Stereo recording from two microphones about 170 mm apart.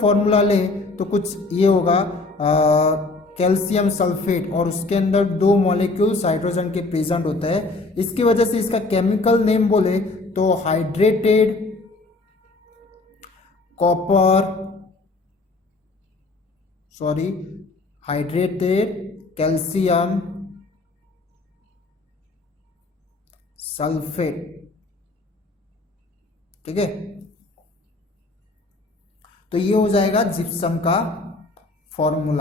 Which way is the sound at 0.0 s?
35° left (ahead or behind).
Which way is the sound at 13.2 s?
40° left (ahead or behind).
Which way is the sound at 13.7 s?
40° left (ahead or behind).